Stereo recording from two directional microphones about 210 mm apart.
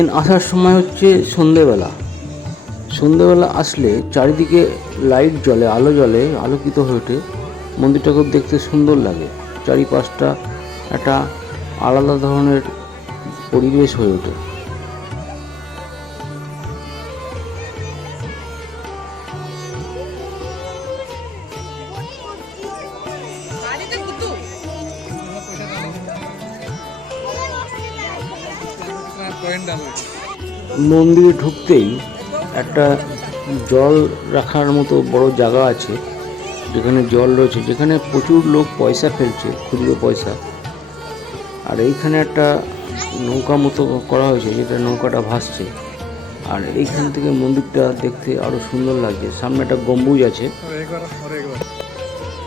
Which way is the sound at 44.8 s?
10° left (ahead or behind).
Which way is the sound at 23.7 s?
55° right (ahead or behind).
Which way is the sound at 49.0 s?
10° left (ahead or behind).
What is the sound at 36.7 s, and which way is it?
Speech, 25° left (ahead or behind).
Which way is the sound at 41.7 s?
15° left (ahead or behind).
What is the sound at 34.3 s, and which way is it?
Speech, 25° left (ahead or behind).